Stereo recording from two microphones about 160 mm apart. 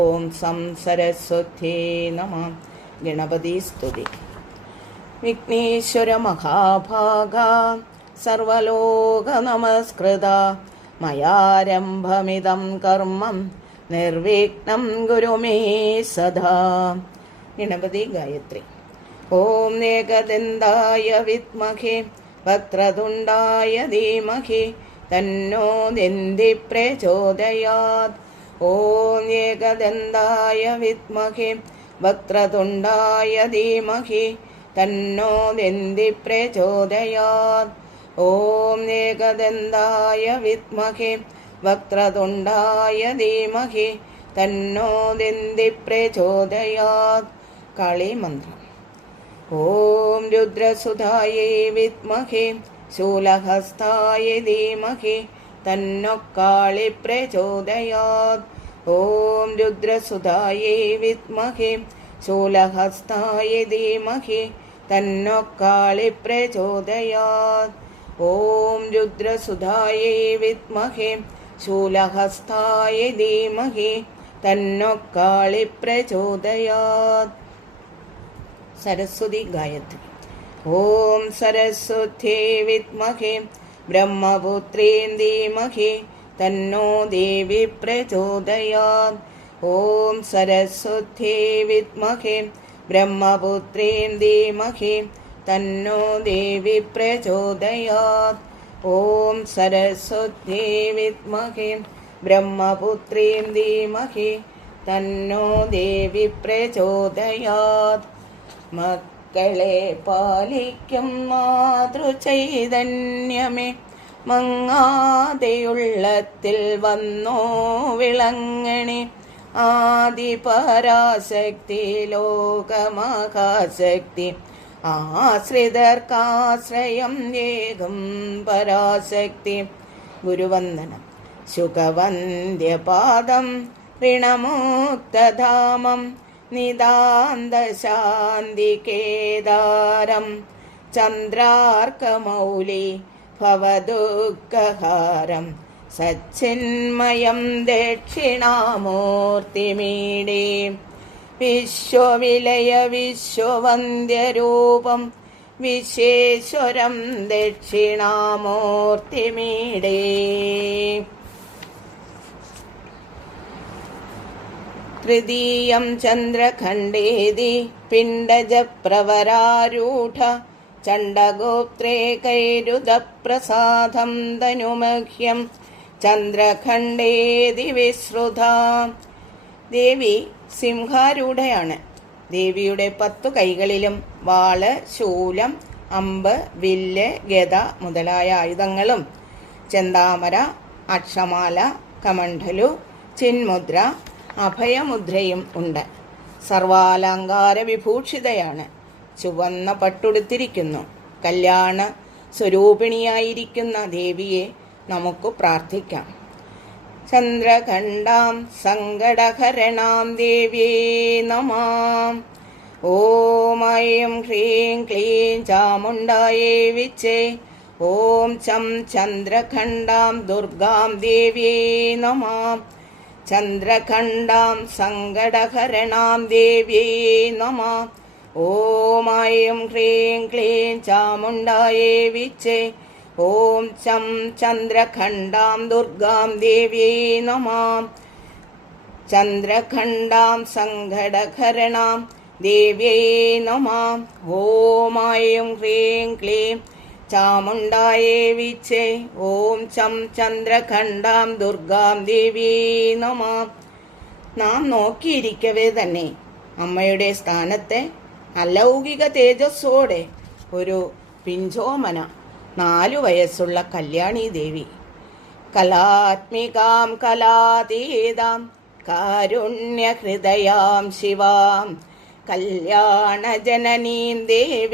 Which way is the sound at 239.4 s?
50° left (ahead or behind).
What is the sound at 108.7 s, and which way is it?
A man's voice, 50° left (ahead or behind).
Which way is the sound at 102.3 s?
40° left (ahead or behind).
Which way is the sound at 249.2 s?
35° left (ahead or behind).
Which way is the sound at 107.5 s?
35° left (ahead or behind).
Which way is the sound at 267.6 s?
45° left (ahead or behind).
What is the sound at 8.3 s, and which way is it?
Mantra, 40° left (ahead or behind).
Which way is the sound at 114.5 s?
45° left (ahead or behind).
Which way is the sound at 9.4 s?
25° left (ahead or behind).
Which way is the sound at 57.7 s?
50° left (ahead or behind).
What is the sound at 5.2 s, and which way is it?
Mantra, 50° left (ahead or behind).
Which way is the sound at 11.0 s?
25° left (ahead or behind).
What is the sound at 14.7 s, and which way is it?
Mantra, 25° left (ahead or behind).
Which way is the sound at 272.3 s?
65° left (ahead or behind).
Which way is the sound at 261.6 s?
25° left (ahead or behind).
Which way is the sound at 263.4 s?
40° left (ahead or behind).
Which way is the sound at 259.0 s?
65° left (ahead or behind).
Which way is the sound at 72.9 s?
55° left (ahead or behind).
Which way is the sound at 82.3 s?
60° left (ahead or behind).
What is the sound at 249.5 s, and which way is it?
Mantra, 50° left (ahead or behind).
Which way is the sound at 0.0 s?
40° left (ahead or behind).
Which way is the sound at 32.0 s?
40° left (ahead or behind).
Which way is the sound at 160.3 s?
35° left (ahead or behind).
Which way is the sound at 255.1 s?
60° left (ahead or behind).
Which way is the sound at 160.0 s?
50° left (ahead or behind).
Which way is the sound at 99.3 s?
45° left (ahead or behind).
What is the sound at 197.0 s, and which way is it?
A woman's voice, 30° left (ahead or behind).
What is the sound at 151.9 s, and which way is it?
Mantra, 35° left (ahead or behind).